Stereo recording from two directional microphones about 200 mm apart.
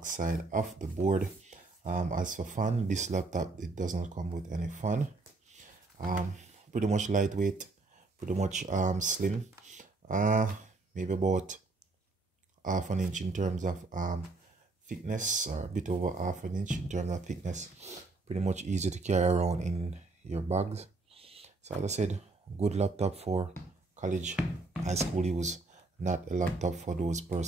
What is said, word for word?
side of the board. Um, as for fan, this laptop, it doesn't come with any fan. Um, pretty much lightweight, pretty much um, slim, uh, maybe about half an inch in terms of um, thickness, or a bit over half an inch in terms of thickness. Pretty much easy to carry around in your bags. So as I said, good laptop for college, high school use, not a laptop for those persons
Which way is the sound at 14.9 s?
40° right (ahead or behind).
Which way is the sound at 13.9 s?
40° right (ahead or behind).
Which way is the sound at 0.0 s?
40° right (ahead or behind).